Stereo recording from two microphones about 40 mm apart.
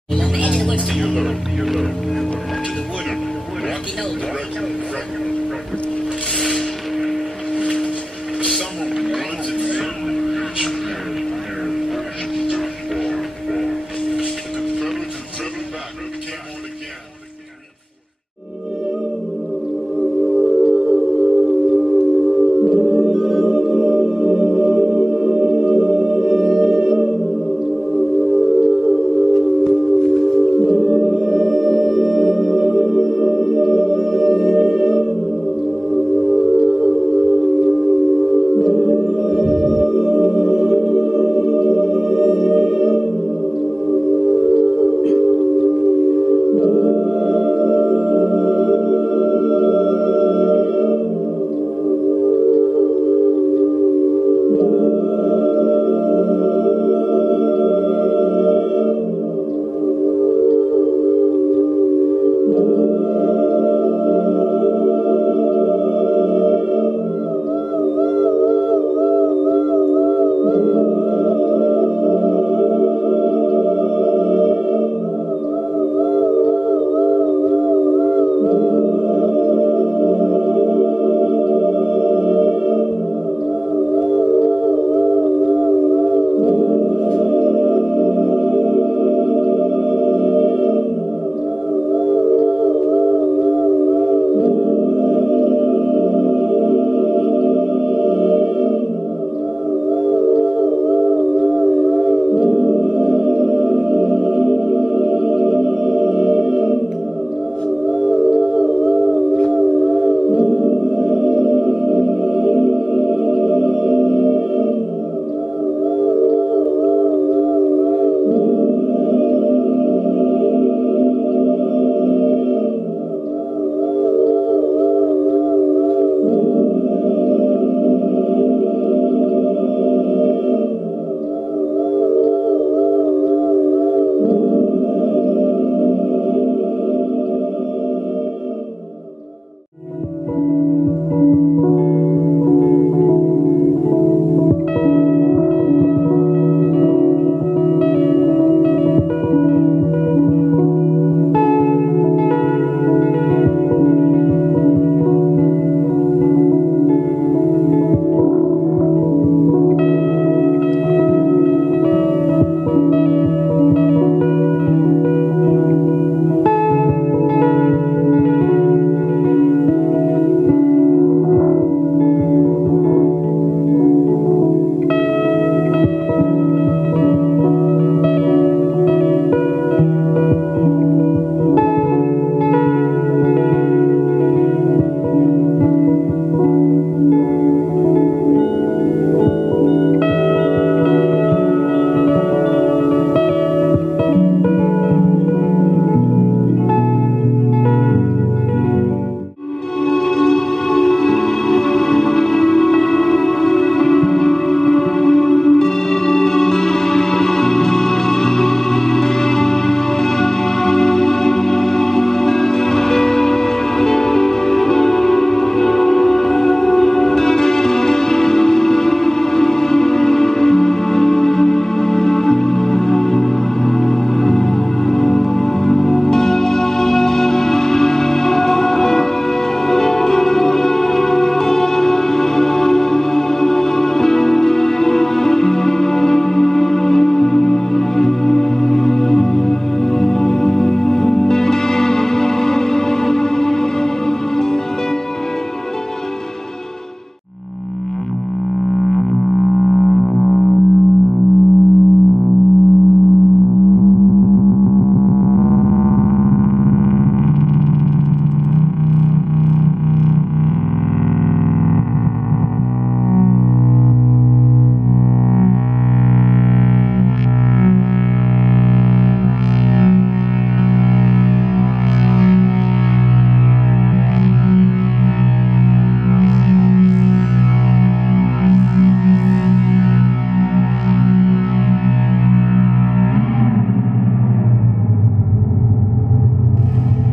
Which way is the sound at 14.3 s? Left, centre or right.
Centre.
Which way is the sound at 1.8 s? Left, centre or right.
Centre.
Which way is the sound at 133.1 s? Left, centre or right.
Centre.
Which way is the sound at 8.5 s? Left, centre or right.
Centre.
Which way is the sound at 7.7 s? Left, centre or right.
Left.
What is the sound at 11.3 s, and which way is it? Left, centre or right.
Vehicle, centre.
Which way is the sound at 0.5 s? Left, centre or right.
Centre.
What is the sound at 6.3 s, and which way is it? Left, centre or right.
Music, centre.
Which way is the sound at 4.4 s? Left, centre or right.
Centre.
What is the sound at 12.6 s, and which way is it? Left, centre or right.
Music, centre.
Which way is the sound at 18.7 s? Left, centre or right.
Centre.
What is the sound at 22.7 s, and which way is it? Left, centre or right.
Music, centre.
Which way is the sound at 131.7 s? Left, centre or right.
Centre.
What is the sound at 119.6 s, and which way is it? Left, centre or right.
Music, right.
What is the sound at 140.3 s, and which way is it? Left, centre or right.
Music, centre.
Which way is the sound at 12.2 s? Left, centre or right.
Centre.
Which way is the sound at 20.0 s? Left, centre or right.
Centre.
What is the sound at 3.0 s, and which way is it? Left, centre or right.
Music, centre.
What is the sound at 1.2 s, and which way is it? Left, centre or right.
Speech, centre.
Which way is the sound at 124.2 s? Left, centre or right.
Centre.